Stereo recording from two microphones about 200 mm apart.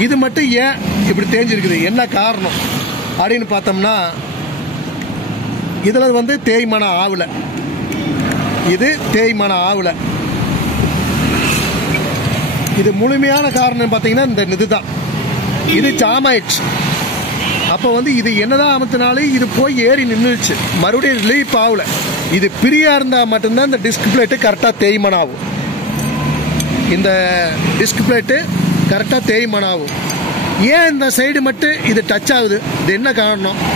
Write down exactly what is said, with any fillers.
இது மட்டும் ஏன் இப்படி தேஞ்சிருக்குது, என்ன காரணம் அப்படின்னு பார்த்தோம்னா, இதில் வந்து தேய்மானம் ஆகலை, இது தேய்மானம் ஆகலை. இது முழுமையான காரணம் பார்த்தீங்கன்னா இந்த இதுதான், இது ஜாம் ஆயிடுச்சு. அப்போ வந்து இது என்னதான் அமுத்தினாலும் இது போய் ஏறி நின்றுச்சு, மறுபடியும் ரிலீஃப் ஆகலை. இது பிரியா இருந்தால் மட்டும்தான் இந்த டிஸ்க் பிளேட்டு கரெக்டாக தேய்மானம் ஆகும். இந்த டிஸ்க் பிளேட்டு கரெக்டாக தேய்மானம் ஆகும். ஏன் இந்த சைடு மட்டும் இது டச் ஆகுது, இது என்ன காரணம்?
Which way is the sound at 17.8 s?
65° left (ahead or behind).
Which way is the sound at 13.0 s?
60° left (ahead or behind).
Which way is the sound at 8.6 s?
60° left (ahead or behind).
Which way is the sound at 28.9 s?
65° left (ahead or behind).